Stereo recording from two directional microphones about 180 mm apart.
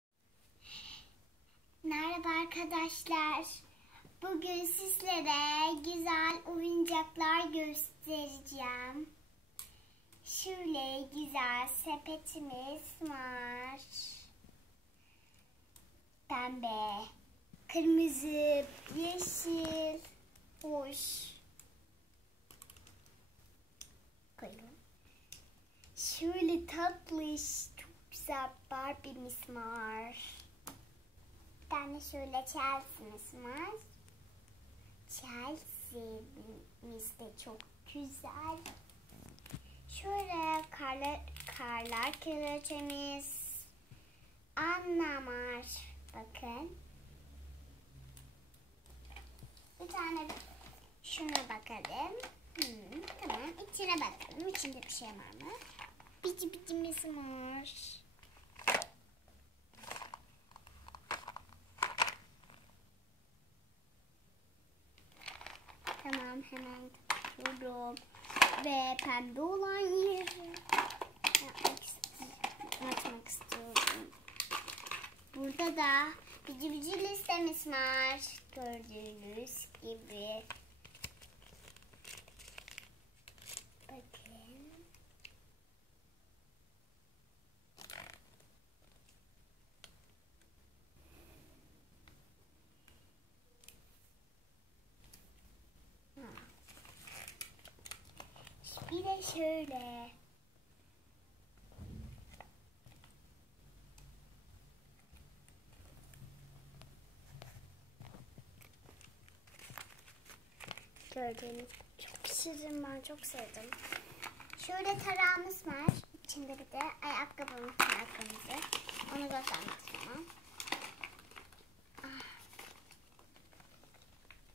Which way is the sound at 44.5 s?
10° left (ahead or behind).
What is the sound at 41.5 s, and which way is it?
A child's voice, 10° left (ahead or behind).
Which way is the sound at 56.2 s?
25° left (ahead or behind).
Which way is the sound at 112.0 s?
30° left (ahead or behind).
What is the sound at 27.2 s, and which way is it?
A child's voice, 10° left (ahead or behind).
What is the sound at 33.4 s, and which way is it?
A child's voice, 10° left (ahead or behind).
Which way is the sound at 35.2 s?
5° left (ahead or behind).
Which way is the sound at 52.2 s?
5° left (ahead or behind).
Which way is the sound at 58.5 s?
15° left (ahead or behind).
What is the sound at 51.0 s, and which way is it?
A child's voice, 5° left (ahead or behind).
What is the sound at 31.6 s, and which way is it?
A child's voice, 10° left (ahead or behind).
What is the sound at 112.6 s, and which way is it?
A woman's voice, 10° left (ahead or behind).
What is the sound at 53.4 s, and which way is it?
A child's voice, 10° left (ahead or behind).